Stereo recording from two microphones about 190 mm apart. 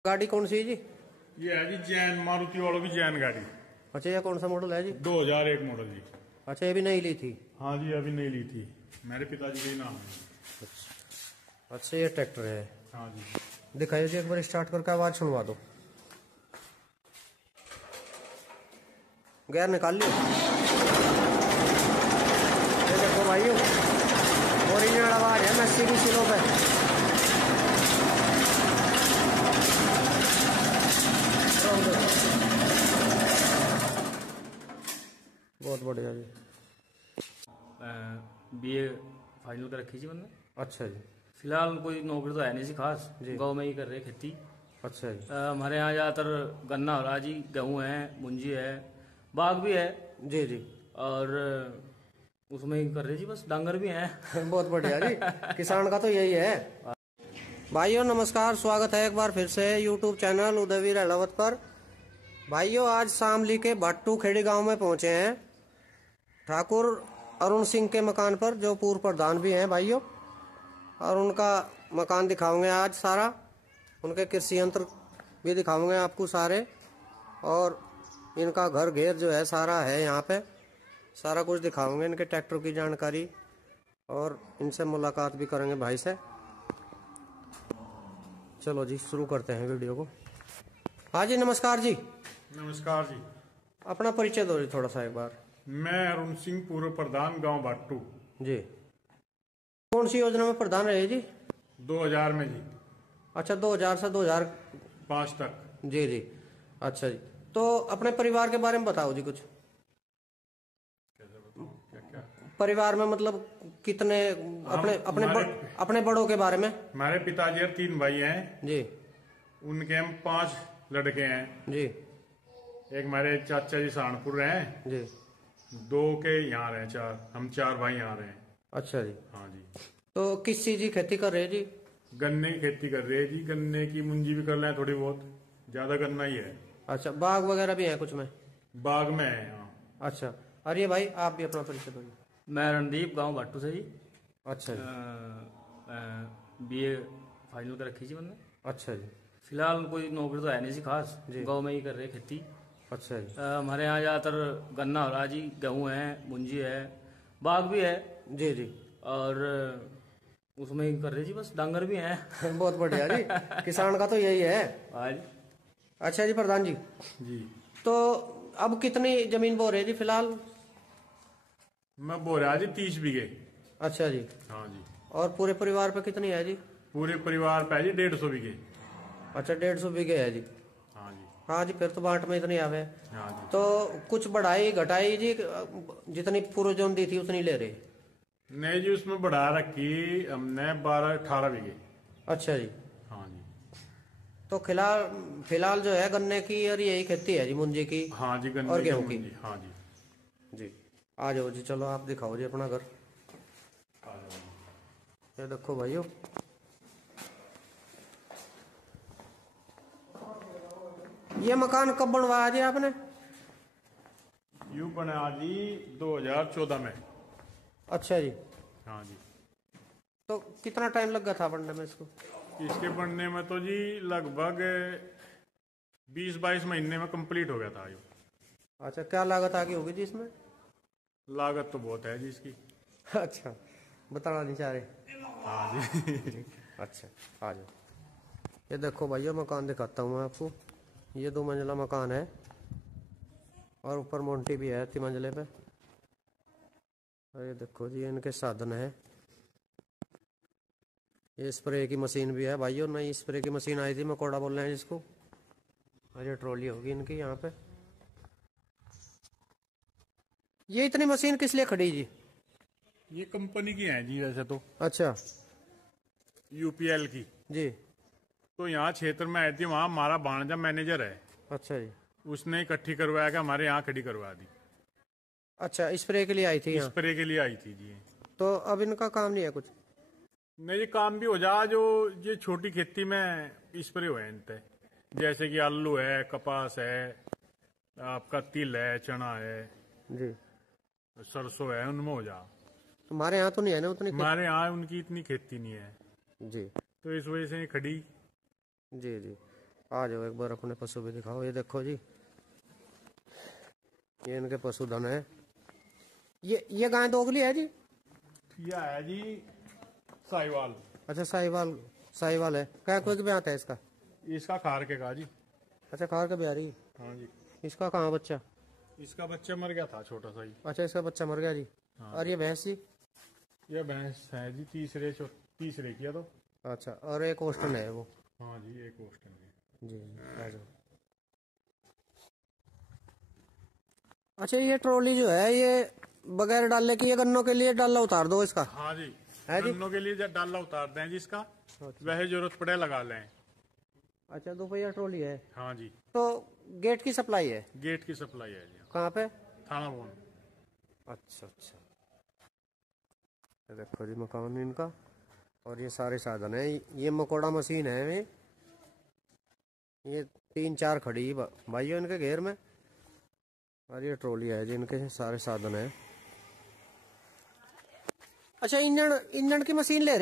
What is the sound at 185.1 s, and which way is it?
A man's voice, 5° right (ahead or behind).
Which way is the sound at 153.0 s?
15° right (ahead or behind).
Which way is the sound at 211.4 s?
15° right (ahead or behind).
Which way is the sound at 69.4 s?
15° right (ahead or behind).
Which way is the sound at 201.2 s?
5° right (ahead or behind).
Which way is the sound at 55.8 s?
15° right (ahead or behind).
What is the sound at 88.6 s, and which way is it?
Speech, 15° right (ahead or behind).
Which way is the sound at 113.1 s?
15° right (ahead or behind).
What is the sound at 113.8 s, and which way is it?
A man's voice, centre (ahead or behind).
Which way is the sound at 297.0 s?
10° left (ahead or behind).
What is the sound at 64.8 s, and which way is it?
Speech, 15° right (ahead or behind).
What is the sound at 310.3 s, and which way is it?
Speech, 25° right (ahead or behind).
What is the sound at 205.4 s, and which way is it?
Speech, 10° right (ahead or behind).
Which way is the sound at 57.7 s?
Centre (ahead or behind).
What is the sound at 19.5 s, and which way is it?
A man's voice, 15° right (ahead or behind).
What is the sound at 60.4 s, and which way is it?
Speech, 15° right (ahead or behind).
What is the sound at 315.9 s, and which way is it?
Speech, 15° right (ahead or behind).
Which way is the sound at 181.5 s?
Centre (ahead or behind).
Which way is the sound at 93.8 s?
Centre (ahead or behind).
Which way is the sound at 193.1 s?
10° right (ahead or behind).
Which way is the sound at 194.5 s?
5° right (ahead or behind).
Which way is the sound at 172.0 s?
Centre (ahead or behind).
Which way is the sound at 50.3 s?
15° right (ahead or behind).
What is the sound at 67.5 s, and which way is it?
Speech, 15° right (ahead or behind).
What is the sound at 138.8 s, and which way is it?
A man's voice, 20° right (ahead or behind).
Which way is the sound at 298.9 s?
10° right (ahead or behind).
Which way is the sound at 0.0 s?
15° right (ahead or behind).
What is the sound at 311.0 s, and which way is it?
Speech, 15° right (ahead or behind).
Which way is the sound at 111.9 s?
10° right (ahead or behind).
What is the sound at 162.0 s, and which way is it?
A man's voice, centre (ahead or behind).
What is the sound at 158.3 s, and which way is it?
A man's voice, 15° right (ahead or behind).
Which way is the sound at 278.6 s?
15° right (ahead or behind).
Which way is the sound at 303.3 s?
20° right (ahead or behind).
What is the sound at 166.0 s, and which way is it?
A man's voice, centre (ahead or behind).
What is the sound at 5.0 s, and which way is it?
Speech, 30° left (ahead or behind).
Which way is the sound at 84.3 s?
15° right (ahead or behind).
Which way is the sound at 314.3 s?
Centre (ahead or behind).